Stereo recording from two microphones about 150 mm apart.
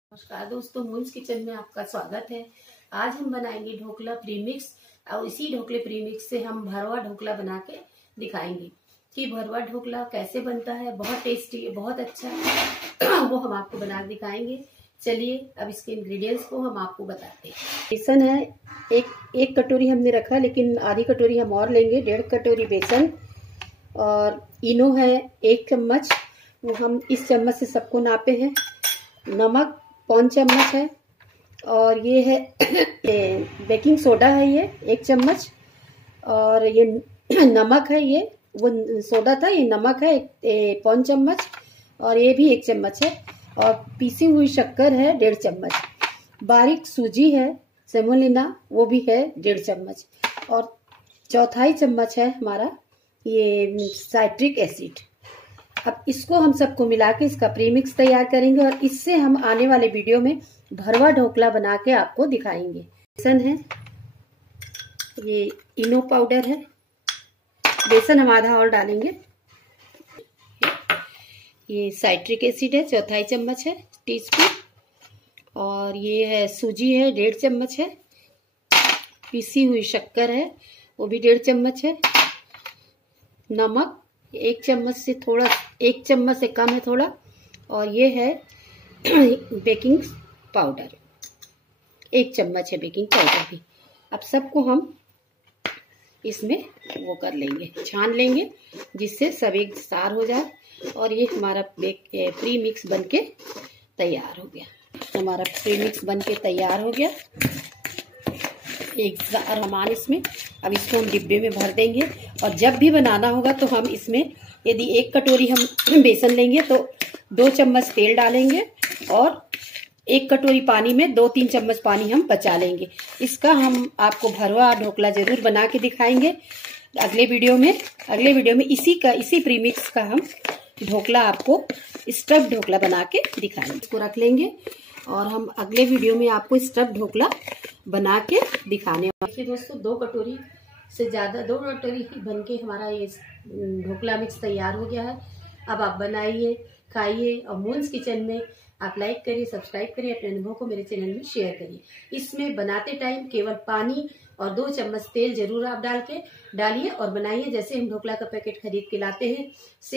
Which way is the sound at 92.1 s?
90° right.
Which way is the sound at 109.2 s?
50° right (ahead or behind).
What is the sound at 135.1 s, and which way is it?
Speech, 35° right (ahead or behind).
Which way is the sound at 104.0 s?
90° right.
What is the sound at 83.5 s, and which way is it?
Speech, 90° right.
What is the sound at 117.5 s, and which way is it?
Speech, 55° right (ahead or behind).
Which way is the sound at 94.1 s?
90° right.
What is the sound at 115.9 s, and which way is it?
Speech, 50° right (ahead or behind).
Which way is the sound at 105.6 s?
55° right (ahead or behind).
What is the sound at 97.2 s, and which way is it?
Speech, 90° right.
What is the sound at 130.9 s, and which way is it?
Speech, 60° right (ahead or behind).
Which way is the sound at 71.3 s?
70° right (ahead or behind).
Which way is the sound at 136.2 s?
45° right (ahead or behind).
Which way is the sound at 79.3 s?
65° right (ahead or behind).